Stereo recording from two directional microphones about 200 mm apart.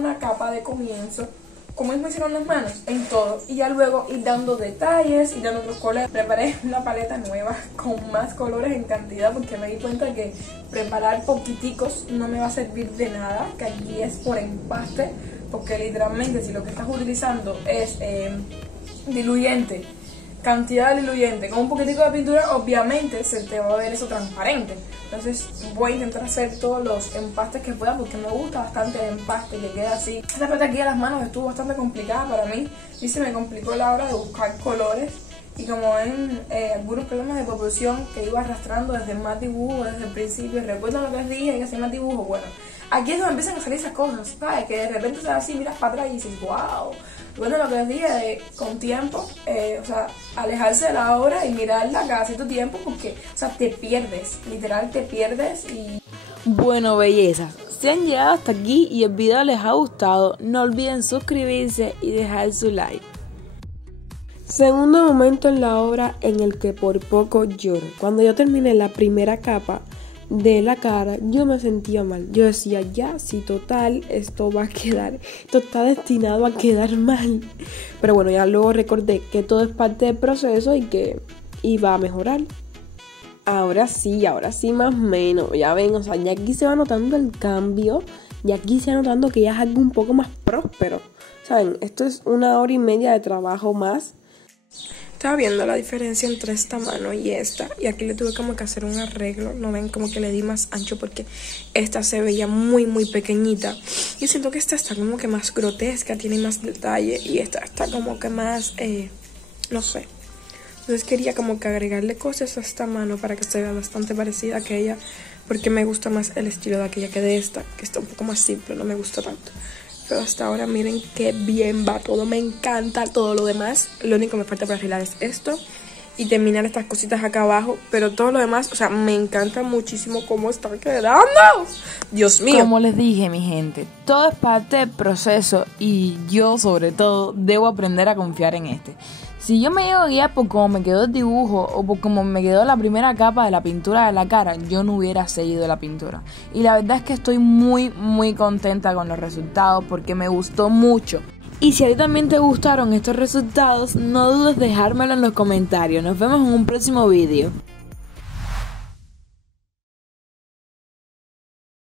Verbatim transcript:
una capa de comienzo, como es con las manos, en todo, y ya luego ir dando detalles y dando otros colores. Preparé una paleta nueva con más colores en cantidad porque me di cuenta que preparar poquiticos no me va a servir de nada, que aquí es por empaste, porque literalmente si lo que estás utilizando es eh, diluyente, cantidad de diluyente con un poquitico de pintura, obviamente se te va a ver eso transparente. Entonces voy a intentar hacer todos los empastes que pueda porque me gusta bastante el empaste que queda así. Esta parte aquí de las manos estuvo bastante complicada para mí y se me complicó la hora de buscar colores. Y como ven, eh, algunos problemas de proporción que iba arrastrando desde el más dibujo, desde el principio. ¿Recuerdan lo que les dije? Que hacía más dibujo. Bueno, aquí es donde empiezan a salir esas cosas, ¿sabes? Que de repente se va así, miras para atrás y dices, wow. Bueno, lo que les dije de con tiempo, eh, o sea, alejarse de la obra y mirarla cada cierto tiempo porque, o sea, te pierdes, literal te pierdes y... Bueno, bellezas, si han llegado hasta aquí y el video les ha gustado, no olviden suscribirse y dejar su like. Segundo momento en la obra en el que por poco lloro. Cuando yo terminé la primera capa de la cara, yo me sentía mal. Yo decía, ya, si total, esto va a quedar, esto está destinado a quedar mal. Pero bueno, ya luego recordé que todo es parte del proceso y que iba a mejorar. Ahora sí, ahora sí más o menos, ya ven, o sea, ya aquí se va notando el cambio. Y aquí se va notando que ya es algo un poco más próspero. ¿Saben? Esto es una hora y media de trabajo más. Estaba viendo la diferencia entre esta mano y esta, y aquí le tuve como que hacer un arreglo, no ven, como que le di más ancho porque esta se veía muy muy pequeñita y siento que esta está como que más grotesca, tiene más detalle, y esta está como que más, eh, no sé. Entonces quería como que agregarle cosas a esta mano para que se vea bastante parecida a aquella, porque me gusta más el estilo de aquella que de esta, que está un poco más simple, no me gusta tanto. Pero hasta ahora miren qué bien va todo, me encanta todo lo demás. Lo único que me falta para arreglar es esto y terminar estas cositas acá abajo, pero todo lo demás, o sea, me encanta muchísimo cómo está quedando. Dios mío. Como les dije, mi gente, todo es parte del proceso y yo sobre todo debo aprender a confiar en este. Si yo me llego a guiar por cómo me quedó el dibujo o por cómo me quedó la primera capa de la pintura de la cara, yo no hubiera seguido la pintura. Y la verdad es que estoy muy, muy contenta con los resultados porque me gustó mucho. Y si a ti también te gustaron estos resultados, no dudes en dejármelo en los comentarios. Nos vemos en un próximo vídeo.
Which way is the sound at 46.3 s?
Centre (ahead or behind).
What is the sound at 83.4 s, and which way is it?
A woman's voice, 35° left (ahead or behind).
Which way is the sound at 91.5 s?
20° left (ahead or behind).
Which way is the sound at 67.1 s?
45° left (ahead or behind).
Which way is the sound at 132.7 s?
35° left (ahead or behind).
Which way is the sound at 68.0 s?
25° left (ahead or behind).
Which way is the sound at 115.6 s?
5° right (ahead or behind).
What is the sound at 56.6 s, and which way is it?
A woman's voice, 30° left (ahead or behind).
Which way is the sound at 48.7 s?
Centre (ahead or behind).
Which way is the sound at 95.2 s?
Centre (ahead or behind).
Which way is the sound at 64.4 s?
30° left (ahead or behind).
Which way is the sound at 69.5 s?
35° left (ahead or behind).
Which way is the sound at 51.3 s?
5° left (ahead or behind).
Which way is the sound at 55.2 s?
Centre (ahead or behind).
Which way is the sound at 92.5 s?
30° left (ahead or behind).